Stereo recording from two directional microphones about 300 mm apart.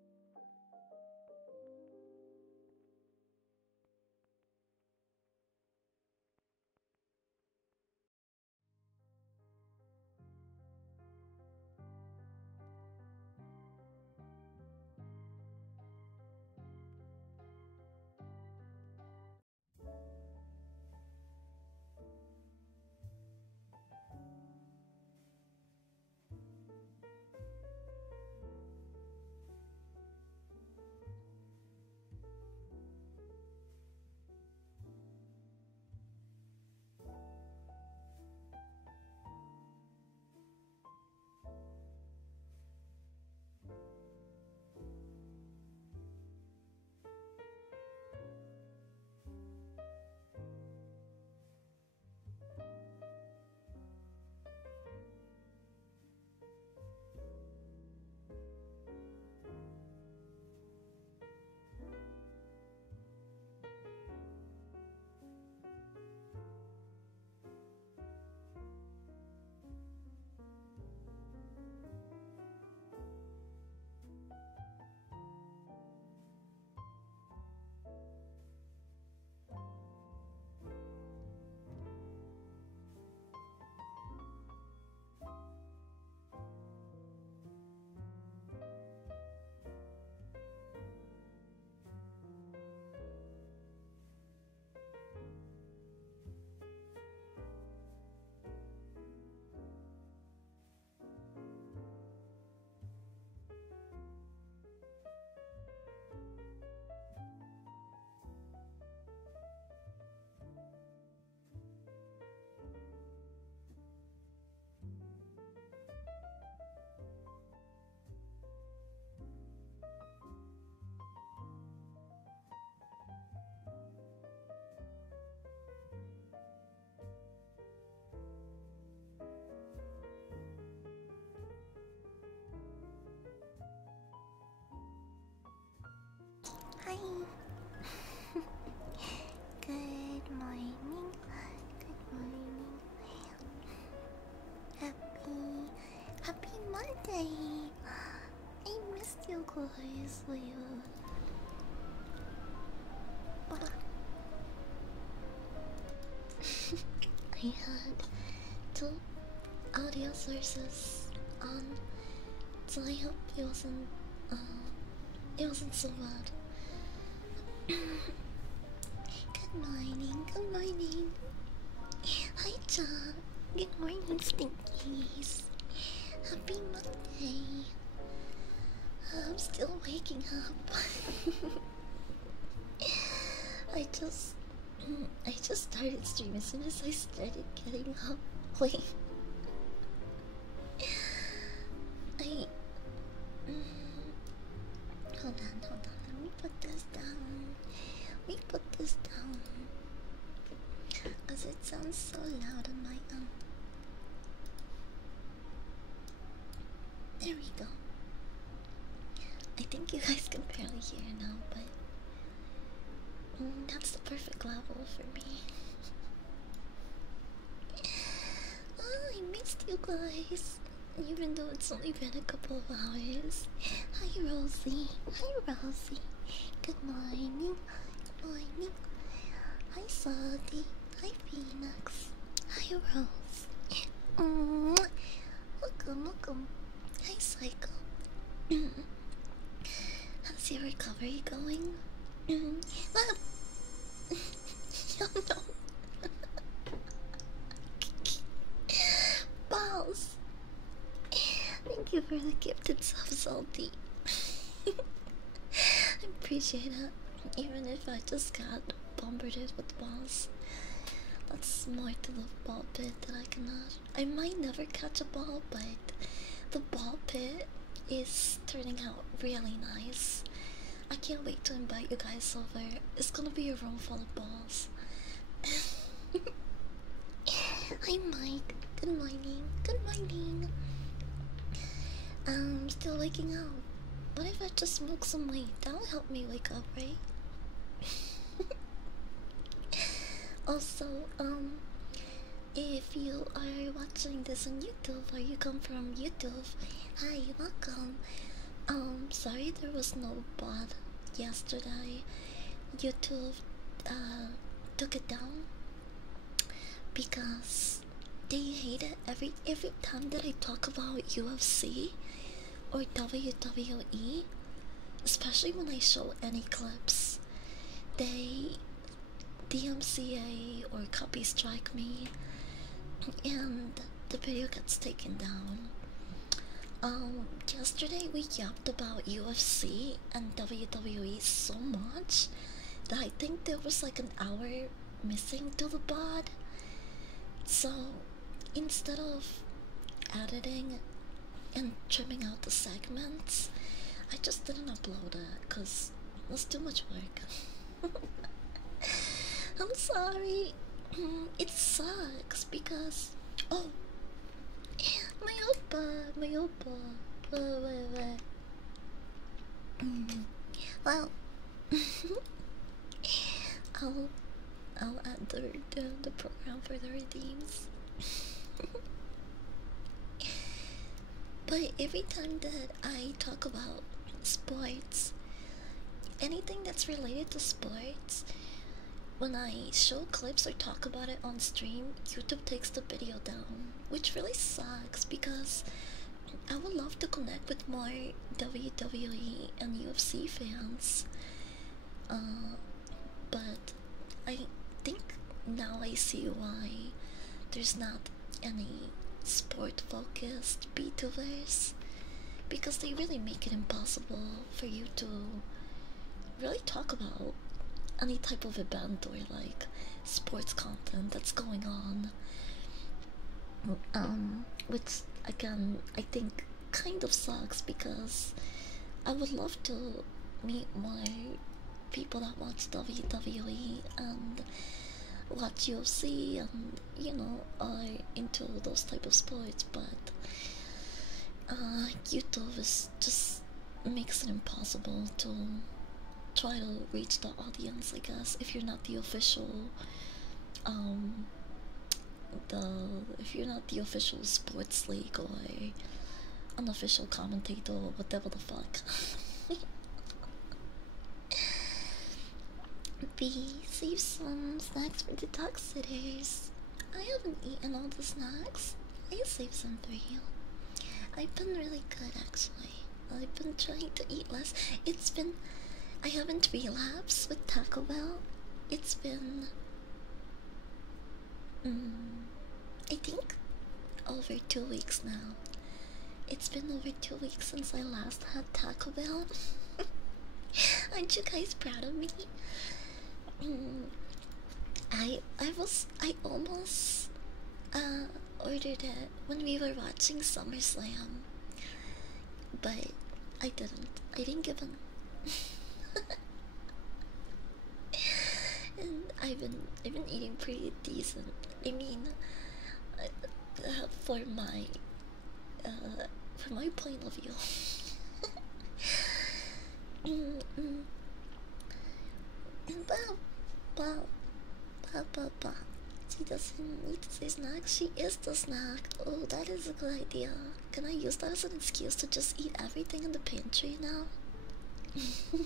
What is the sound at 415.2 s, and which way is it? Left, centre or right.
A woman's voice, centre.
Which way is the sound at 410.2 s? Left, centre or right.
Right.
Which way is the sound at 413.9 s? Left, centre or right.
Centre.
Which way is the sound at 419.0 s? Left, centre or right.
Centre.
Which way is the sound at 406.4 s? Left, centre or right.
Centre.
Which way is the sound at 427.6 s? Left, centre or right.
Centre.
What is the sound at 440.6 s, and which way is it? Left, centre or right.
Speech, right.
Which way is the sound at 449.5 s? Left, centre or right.
Centre.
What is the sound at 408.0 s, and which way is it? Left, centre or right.
Speech, centre.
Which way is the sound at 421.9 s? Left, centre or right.
Centre.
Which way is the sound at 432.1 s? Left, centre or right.
Centre.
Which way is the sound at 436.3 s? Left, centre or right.
Right.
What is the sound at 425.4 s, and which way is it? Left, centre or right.
A woman's voice, centre.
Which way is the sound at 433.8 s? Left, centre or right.
Centre.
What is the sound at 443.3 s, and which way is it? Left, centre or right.
Speech, right.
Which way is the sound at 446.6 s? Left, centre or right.
Right.